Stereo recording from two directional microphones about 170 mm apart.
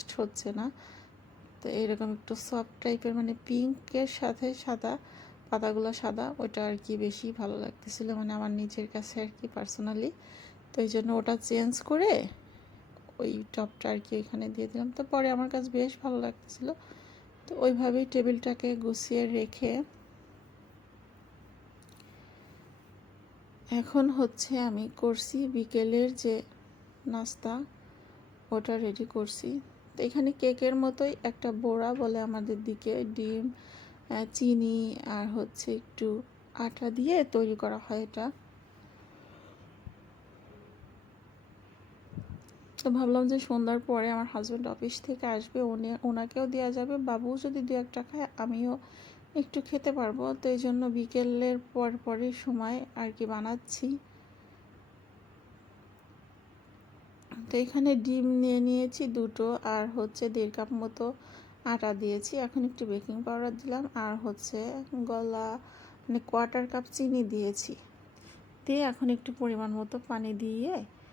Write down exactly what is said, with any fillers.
হচ্ছে না। তো এইরকম একটু সফট টাইপের মানে পিঙ্কের সাথে সাদা, পাতাগুলো সাদা, ওইটা আর কি বেশি ভালো লাগতেছিল মানে আমার নিজের কাছে আর কি পার্সোনালি। তো এই জন্য ওটা চেঞ্জ করে ওই টপটা আর কি এখানে দিয়ে দিলাম। তো পরে আমার কাছে বেশ ভালো লাগতেছিল। তো ওইভাবেই টেবিলটাকে গুছিয়ে রেখে এখন হচ্ছে আমি করছি বিকেলের যে নাস্তা, ওটা রেডি করছি। তো এখানে কেকের মতোই একটা বোড়া বলে আমাদের দিকে, ডিম, চিনি আর হচ্ছে একটু আটা দিয়ে তৈরি করা হয় এটা। তো ভাবলাম যে সন্ধ্যার পরে আমার হাজব্যান্ড অফিস থেকে আসবে, উনি ওনাকেও দেওয়া যাবে, বাবুও যদি দু একটা খায় আমিও একটু খেতে পারবো। তো এই জন্য বিকেলের পর পরই সময় আর কি বানাচ্ছি। তো এখানে ডিম নিয়ে নিয়েছি দুটো, আর হচ্ছে দেড় কাপ মতো আটা দিয়েছি। এখন একটু বেকিং পাউডার দিলাম, আর হচ্ছে গলা মানে কোয়ার্টার কাপ চিনি দিয়েছি। দিয়ে এখন একটু পরিমাণ মতো পানি দিয়ে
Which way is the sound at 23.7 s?
20° left (ahead or behind).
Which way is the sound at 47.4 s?
25° left (ahead or behind).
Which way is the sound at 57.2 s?
25° left (ahead or behind).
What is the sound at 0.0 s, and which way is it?
A woman's voice, 20° left (ahead or behind).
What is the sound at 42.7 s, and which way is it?
A woman's voice, 25° left (ahead or behind).